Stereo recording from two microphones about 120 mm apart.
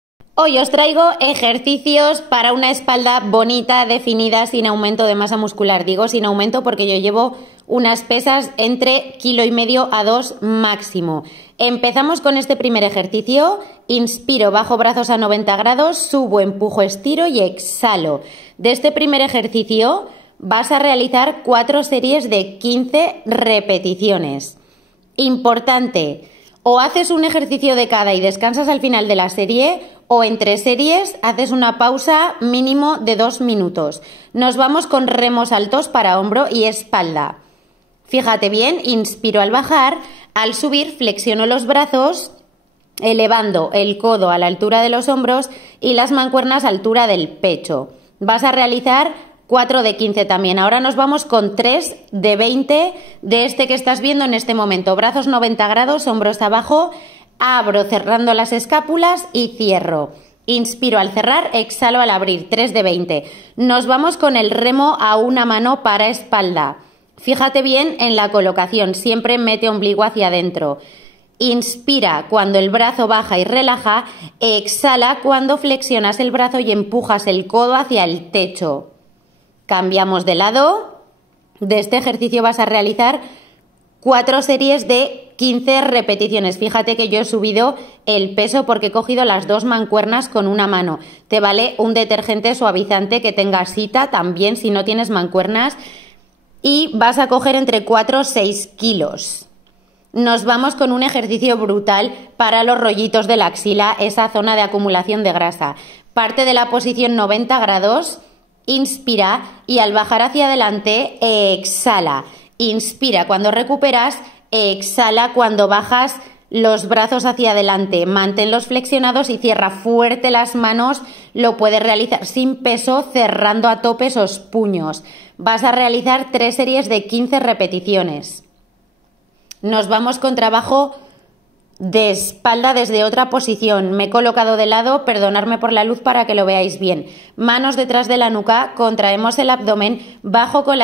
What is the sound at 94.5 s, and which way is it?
A woman's voice, 20° right (ahead or behind).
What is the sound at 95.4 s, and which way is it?
Speech, 40° right (ahead or behind).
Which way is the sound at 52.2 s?
20° right (ahead or behind).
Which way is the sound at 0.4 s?
45° right (ahead or behind).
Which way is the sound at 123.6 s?
15° right (ahead or behind).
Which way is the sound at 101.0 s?
35° right (ahead or behind).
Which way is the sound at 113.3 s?
50° right (ahead or behind).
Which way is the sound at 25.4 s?
45° right (ahead or behind).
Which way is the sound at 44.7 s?
25° right (ahead or behind).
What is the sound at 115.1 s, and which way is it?
A woman's voice, 15° right (ahead or behind).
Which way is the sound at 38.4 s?
20° right (ahead or behind).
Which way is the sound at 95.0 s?
50° right (ahead or behind).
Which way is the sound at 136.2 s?
20° right (ahead or behind).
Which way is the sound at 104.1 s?
35° right (ahead or behind).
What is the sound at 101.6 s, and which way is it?
Speech, 35° right (ahead or behind).